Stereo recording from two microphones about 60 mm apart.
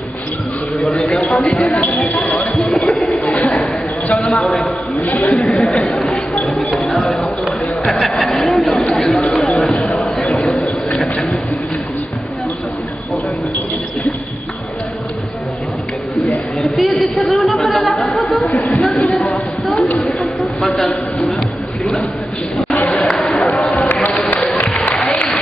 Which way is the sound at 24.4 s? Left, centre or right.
Centre.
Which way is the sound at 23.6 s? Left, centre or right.
Centre.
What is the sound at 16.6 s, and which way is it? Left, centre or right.
Chatter, centre.